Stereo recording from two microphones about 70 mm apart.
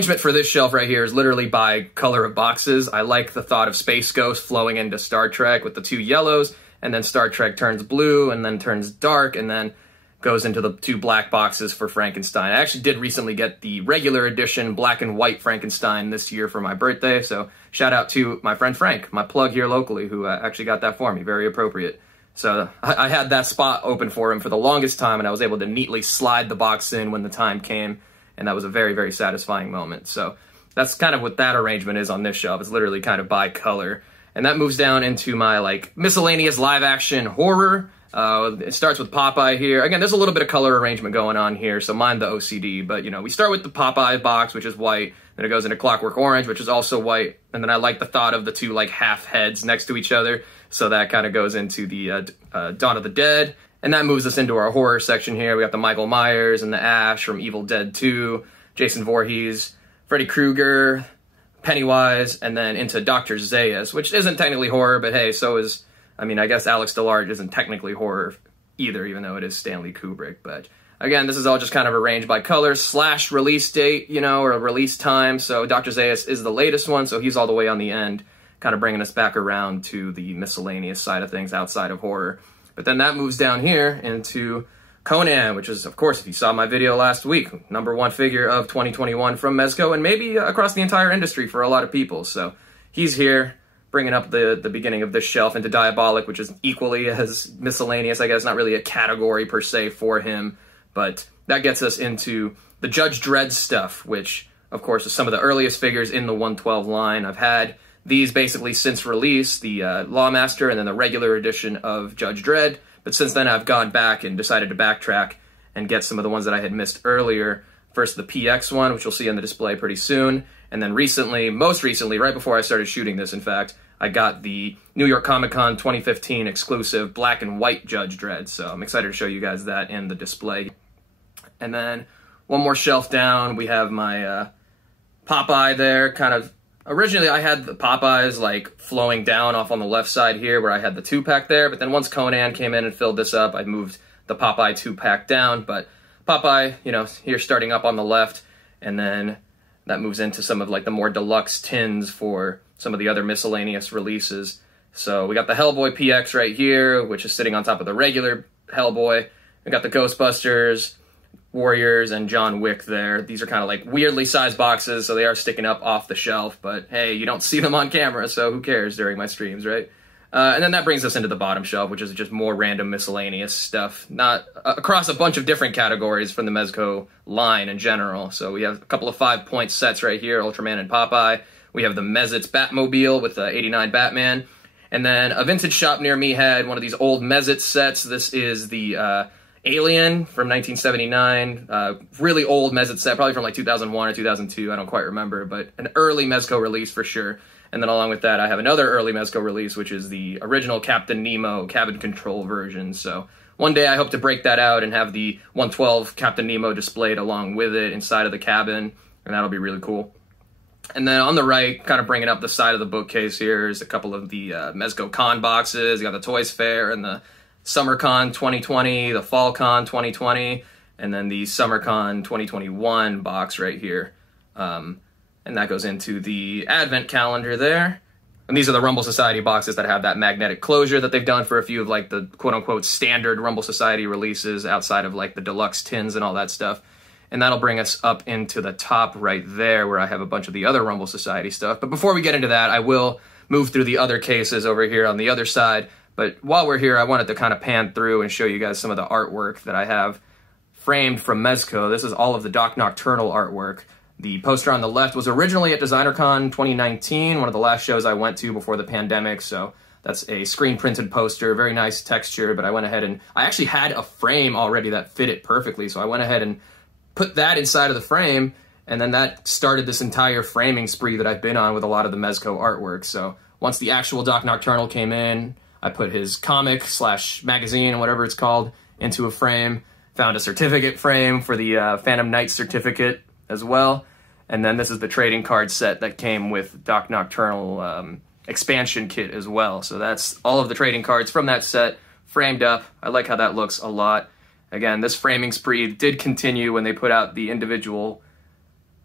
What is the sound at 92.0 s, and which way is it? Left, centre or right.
Speech, right.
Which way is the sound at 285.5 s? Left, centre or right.
Centre.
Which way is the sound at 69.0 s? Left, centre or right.
Right.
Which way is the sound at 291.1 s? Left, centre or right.
Left.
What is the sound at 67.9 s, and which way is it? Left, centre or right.
Speech, centre.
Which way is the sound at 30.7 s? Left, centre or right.
Right.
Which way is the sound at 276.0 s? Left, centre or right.
Left.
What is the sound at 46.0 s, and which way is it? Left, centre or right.
Speech, right.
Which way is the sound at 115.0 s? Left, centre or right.
Right.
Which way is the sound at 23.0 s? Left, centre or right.
Right.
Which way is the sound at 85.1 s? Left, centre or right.
Right.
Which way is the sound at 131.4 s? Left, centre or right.
Right.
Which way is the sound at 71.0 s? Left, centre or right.
Right.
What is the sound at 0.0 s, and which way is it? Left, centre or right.
Speech, right.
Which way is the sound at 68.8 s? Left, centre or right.
Right.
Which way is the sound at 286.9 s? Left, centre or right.
Right.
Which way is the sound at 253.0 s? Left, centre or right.
Left.